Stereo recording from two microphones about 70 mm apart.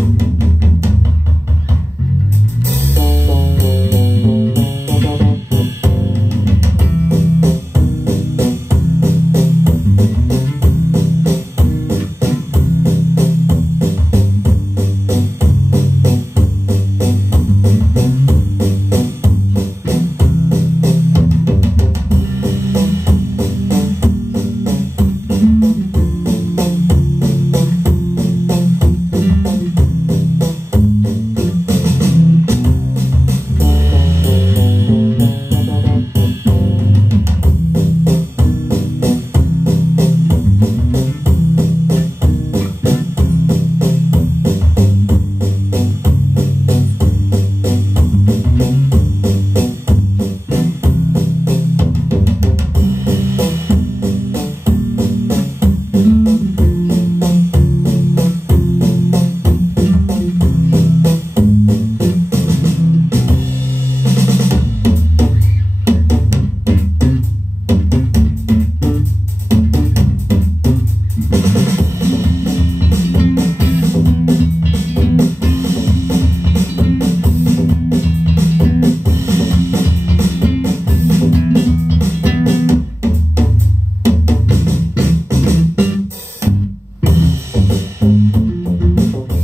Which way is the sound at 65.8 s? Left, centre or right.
Right.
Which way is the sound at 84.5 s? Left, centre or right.
Right.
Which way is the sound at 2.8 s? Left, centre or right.
Right.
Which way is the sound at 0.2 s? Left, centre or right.
Right.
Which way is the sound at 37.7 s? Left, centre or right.
Right.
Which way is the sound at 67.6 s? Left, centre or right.
Right.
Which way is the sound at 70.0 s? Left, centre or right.
Right.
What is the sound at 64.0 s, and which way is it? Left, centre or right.
Drum, right.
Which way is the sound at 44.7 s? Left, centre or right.
Right.